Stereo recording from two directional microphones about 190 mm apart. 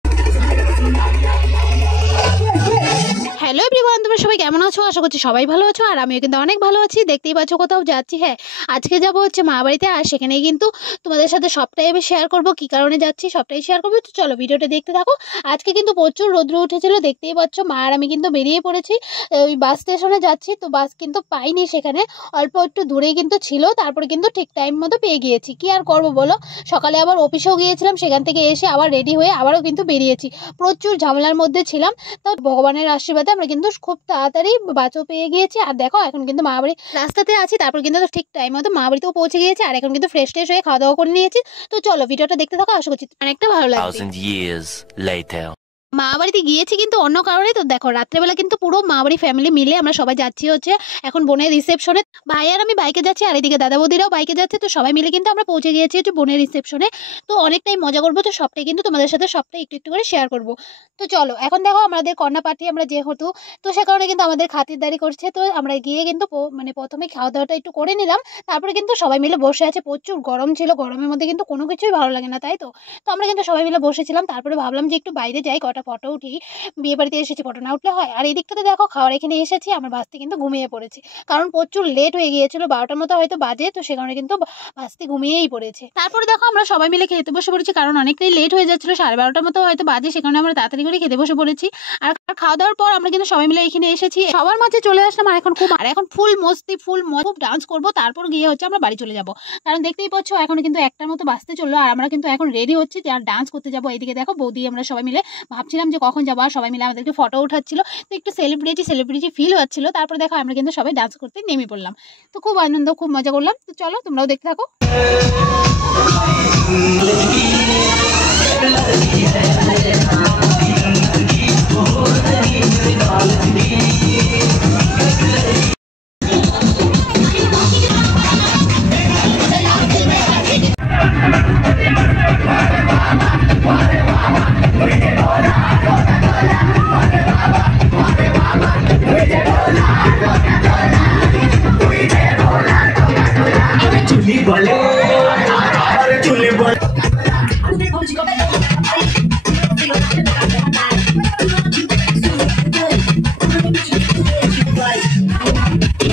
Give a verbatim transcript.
Hello everyone, তোমরা সবাই কেমন আছো? আশা করছি সবাই ভালো আছো, আর আমিও কিন্তু অনেক ভালো আছি। দেখতেই পাচ্ছ কোথাও যাচ্ছি। হ্যাঁ, আজকে যাবো হচ্ছে মা বাড়িতে, আর সেখানে কিন্তু তোমাদের সাথে সবটাই এবার শেয়ার করবো, কী কারণে যাচ্ছি সবটাই শেয়ার করবো। তো চলো ভিডিওটা দেখতে থাকো। আজকে কিন্তু প্রচুর রৌদ্র উঠেছিল, দেখতেই পাচ্ছ। মা আর আমি কিন্তু বেরিয়ে পড়েছি, ওই বাস স্টেশনে যাচ্ছি। তো বাস কিন্তু পাইনি সেখানে, অল্প একটু দূরেই কিন্তু ছিল। তারপরে কিন্তু ঠিক টাইম মতো পেয়ে গিয়েছি। কি আর করবো বলো, সকালে আবার অফিসেও গিয়েছিলাম, সেখান থেকে এসে আবার রেডি হয়ে আবারও কিন্তু বেরিয়েছি। প্রচুর ঝামেলার মধ্যে ছিলাম, তো ভগবানের আশীর্বাদে আমরা কিন্তু খুব তাড়াতাড়ি বাসও পেয়ে গিয়েছি। আর দেখো এখন কিন্তু মা বাড়ি রাস্তাতে আছি, তারপর কিন্তু ঠিক টাইম মতো মা বাড়িতেও পৌঁছে গিয়েছি। আর এখন কিন্তু ফ্রেশ ট্রেশ হয়ে খাওয়া দাওয়া করে নিয়েছি। তো চলো ভিডিওটা দেখতে থাকো, আশা করছি অনেকটা ভালো লাগবে। মা বাড়িতে গিয়েছি কিন্তু অন্য কারণে। তো দেখো রাত্রেবেলা কিন্তু পুরো মা বাড়ি ফ্যামিলি মিলে আমরা সবাই যাচ্ছি হচ্ছে এখন বোনের রিসেপশনে। ভাই আর আমি বাইকে যাচ্ছি, আর এদিকে দাদা বৌদিরাও বাইকে যাচ্ছে। তো সবাই মিলে কিন্তু আমরা পৌঁছে গিয়েছি হচ্ছে বোনের রিসেপশনে। তো অনেকটাই মজা করবো, তো সবটাই কিন্তু তোমাদের সাথে সবটাই একটু একটু করে শেয়ার করবো। তো চলো এখন দেখো আমাদের কন্যা পার্টি আমরা যেহেতু, তো সে কারণে কিন্তু আমাদের খাতিরদারি করছে। তো আমরা গিয়ে কিন্তু মানে প্রথমে খাওয়া দাওয়াটা একটু করে নিলাম, তারপরে কিন্তু সবাই মিলে বসে আছে। প্রচুর গরম ছিল, গরমের মধ্যে কিন্তু কোনো কিছুই ভালো লাগে না, তাই তো। তো আমরা কিন্তু সবাই মিলে বসেছিলাম। তারপরে ভাবলাম যে একটু বাইরে যাই, কটা ফটো উঠি। বিয়ে বাড়িতে এসেছি, ফটো না উঠলে হয়। আর এই দিকটাতে দেখো খাওয়ার এখানে এসেছি, আমার বাসতে কিন্তু ঘুমিয়ে পড়েছি, কারণ প্রচুর লেট হয়ে গিয়েছিল, বারোটার মতো হয়তো বাজে। তো সে কারণে কিন্তু বাসতে ঘুমিয়েই পড়েছে। তারপরে দেখো আমরা সবাই মিলে খেতে বসে পড়েছি, কারণ অনেকটাই লেট হয়ে যাচ্ছিল, সাড়ে বারোটার মতো হয়তো বাজে। সে কারণে আমরা তাড়াতাড়ি করে খেতে বসে পড়েছি। আর খাওয়া দাওয়ার পর আমরা কিন্তু সবাই মিলে এখানে এসেছি, সবার মাঝে চলে আসলাম। আর এখন খুব আর এখন ফুল মস্তি, ফুল খুব ডান্স করবো। তারপর গিয়ে হচ্ছে আমরা বাড়ি চলে যাবো, কারণ দেখতেই পাচ্ছ এখন কিন্তু একটার মতো বাসতে চললো। আর আমরা কিন্তু এখন রেডি হচ্ছি যে আর ডান্স করতে যাবো। এইদিকে দেখো বৌদি আমরা সবাই মিলে ভাবছিলাম যে কখন যাবো, আর সবাই মিলে আমাদেরকে ফটো উঠাচ্ছিল। তো একটু সেলিব্রিটি সেলিব্রিটি ফিল হচ্ছিল। তারপর দেখো আমরা কিন্তু সবাই ডান্স করতে নেমে পড়লাম। তো খুব আনন্দ, খুব মজা করলাম। তো চলো তোমরাও দেখতে থাকো।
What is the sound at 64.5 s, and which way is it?
A woman's voice, 20° left (ahead or behind).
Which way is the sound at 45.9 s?
65° left (ahead or behind).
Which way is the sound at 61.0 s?
20° left (ahead or behind).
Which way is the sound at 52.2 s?
60° left (ahead or behind).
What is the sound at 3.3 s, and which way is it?
Speech, 65° left (ahead or behind).